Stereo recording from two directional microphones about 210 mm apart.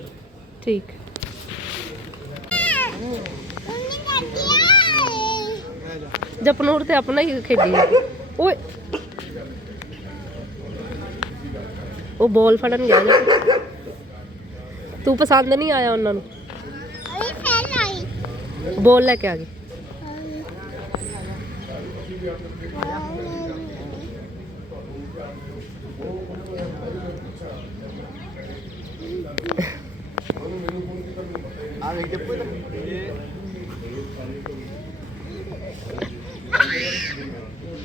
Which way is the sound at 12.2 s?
10° right (ahead or behind).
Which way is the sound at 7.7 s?
15° right (ahead or behind).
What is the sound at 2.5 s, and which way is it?
Cat, 5° left (ahead or behind).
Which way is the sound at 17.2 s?
5° left (ahead or behind).